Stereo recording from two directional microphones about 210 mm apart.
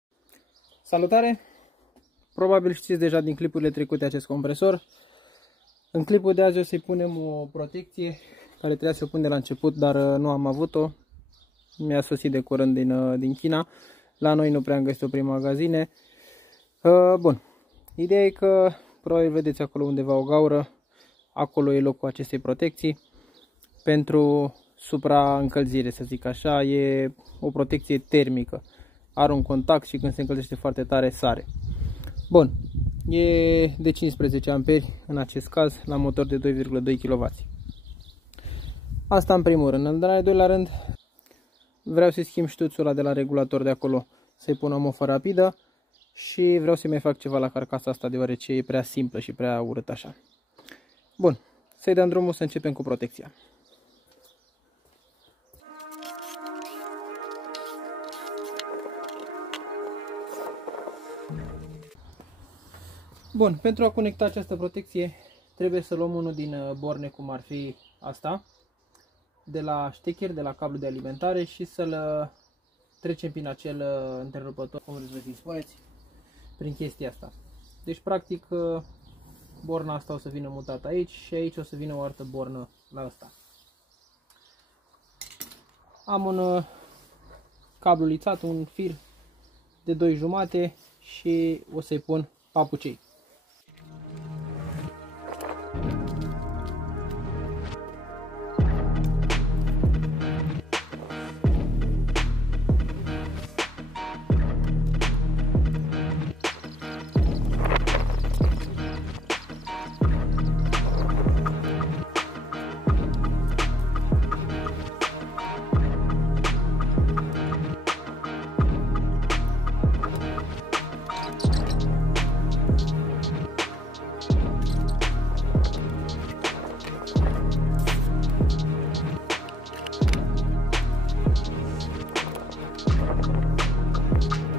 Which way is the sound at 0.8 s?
40° left (ahead or behind).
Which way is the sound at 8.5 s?
25° left (ahead or behind).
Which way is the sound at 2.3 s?
10° left (ahead or behind).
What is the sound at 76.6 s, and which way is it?
Speech, 20° right (ahead or behind).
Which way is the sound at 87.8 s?
30° right (ahead or behind).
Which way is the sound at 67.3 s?
20° right (ahead or behind).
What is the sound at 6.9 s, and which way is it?
Speech, 55° left (ahead or behind).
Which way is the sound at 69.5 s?
20° right (ahead or behind).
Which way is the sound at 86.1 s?
25° right (ahead or behind).